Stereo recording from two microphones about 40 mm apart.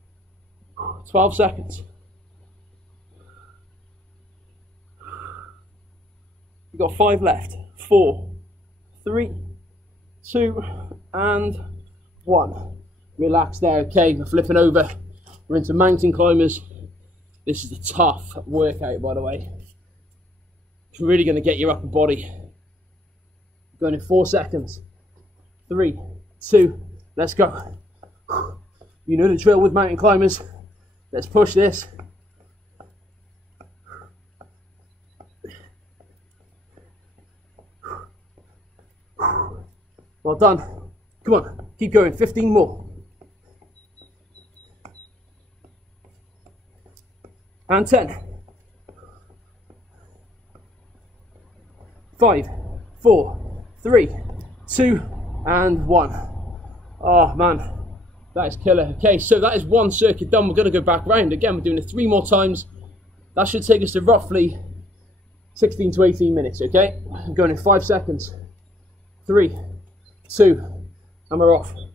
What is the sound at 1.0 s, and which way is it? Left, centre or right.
Speech, right.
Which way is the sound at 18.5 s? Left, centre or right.
Right.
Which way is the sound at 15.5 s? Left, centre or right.
Right.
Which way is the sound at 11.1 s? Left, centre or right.
Right.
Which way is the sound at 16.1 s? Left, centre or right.
Right.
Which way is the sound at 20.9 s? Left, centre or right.
Right.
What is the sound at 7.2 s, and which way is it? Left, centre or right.
Speech, right.